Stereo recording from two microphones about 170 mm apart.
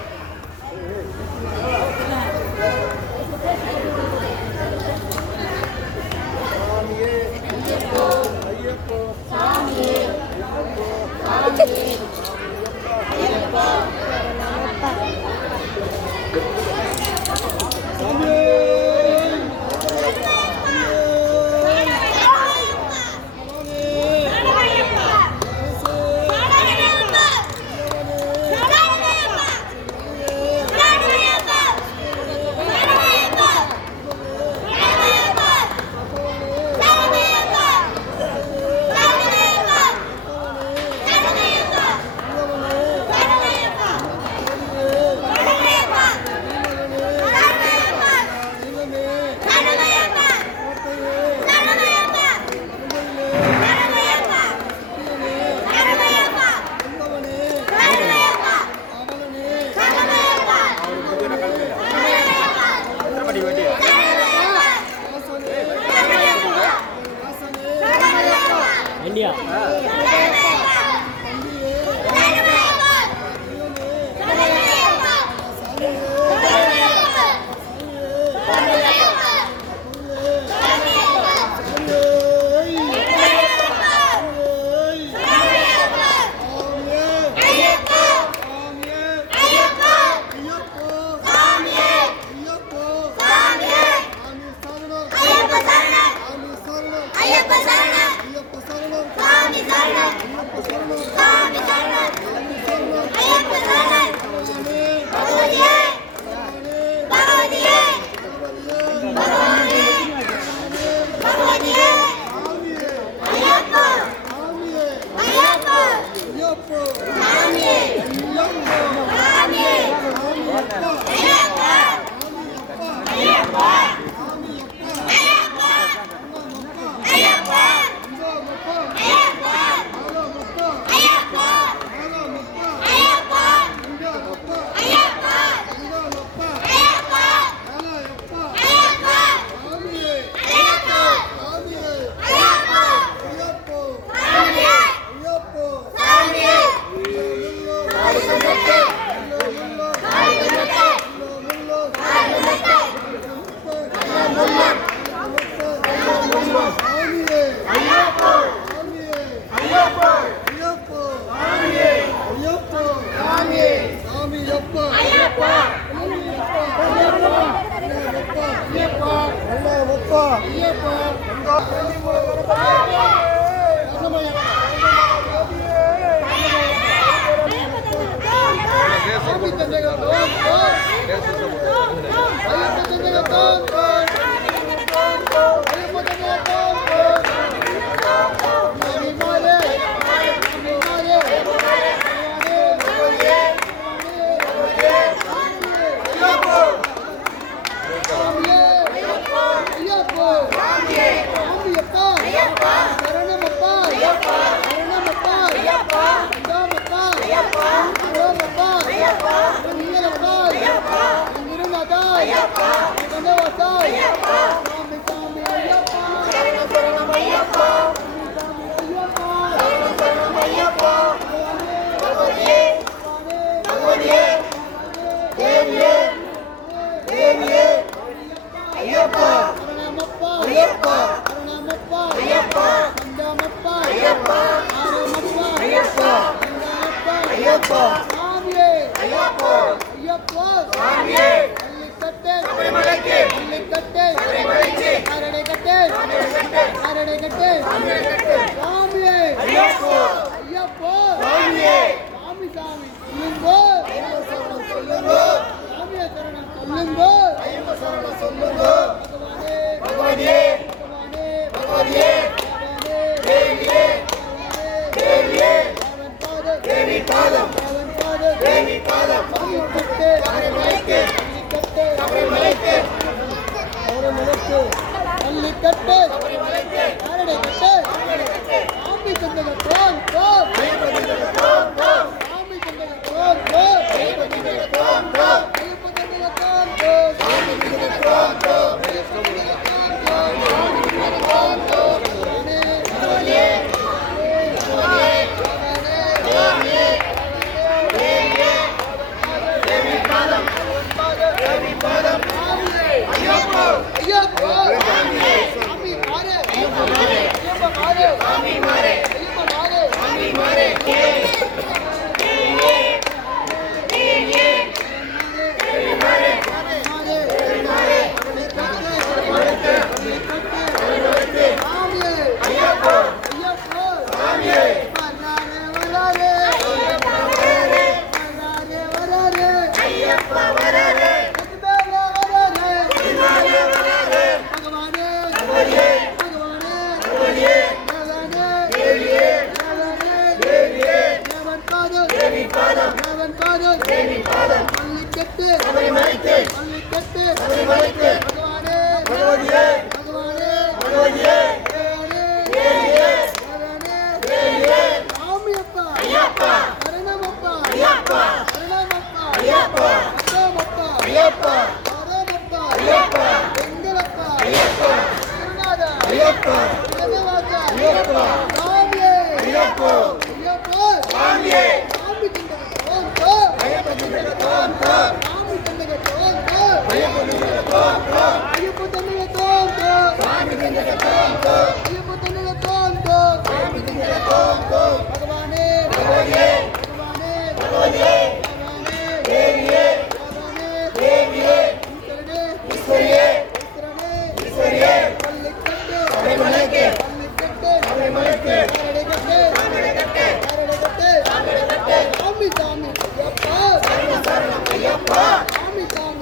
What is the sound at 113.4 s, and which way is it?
Crowd, 20° right (ahead or behind).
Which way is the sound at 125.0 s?
40° right (ahead or behind).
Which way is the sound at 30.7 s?
35° right (ahead or behind).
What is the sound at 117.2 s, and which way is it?
Crowd, 25° right (ahead or behind).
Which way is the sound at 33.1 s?
35° right (ahead or behind).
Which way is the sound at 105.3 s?
25° right (ahead or behind).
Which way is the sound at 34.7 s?
30° right (ahead or behind).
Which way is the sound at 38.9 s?
35° right (ahead or behind).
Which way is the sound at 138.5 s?
35° right (ahead or behind).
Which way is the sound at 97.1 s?
20° right (ahead or behind).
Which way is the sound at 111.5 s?
20° right (ahead or behind).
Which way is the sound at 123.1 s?
40° right (ahead or behind).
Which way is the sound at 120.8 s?
40° right (ahead or behind).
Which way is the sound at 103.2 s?
25° right (ahead or behind).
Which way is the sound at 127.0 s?
40° right (ahead or behind).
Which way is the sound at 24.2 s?
35° right (ahead or behind).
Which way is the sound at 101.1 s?
20° right (ahead or behind).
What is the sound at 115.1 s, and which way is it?
Crowd, 25° right (ahead or behind).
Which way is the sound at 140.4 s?
35° right (ahead or behind).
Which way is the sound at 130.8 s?
30° right (ahead or behind).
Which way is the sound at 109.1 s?
25° right (ahead or behind).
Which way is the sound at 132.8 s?
35° right (ahead or behind).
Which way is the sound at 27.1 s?
30° right (ahead or behind).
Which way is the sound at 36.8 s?
30° right (ahead or behind).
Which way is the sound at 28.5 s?
35° right (ahead or behind).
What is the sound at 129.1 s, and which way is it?
Crowd, 30° right (ahead or behind).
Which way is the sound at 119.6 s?
25° right (ahead or behind).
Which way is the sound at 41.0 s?
30° right (ahead or behind).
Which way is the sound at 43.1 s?
35° right (ahead or behind).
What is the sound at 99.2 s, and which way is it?
Child singing, 25° right (ahead or behind).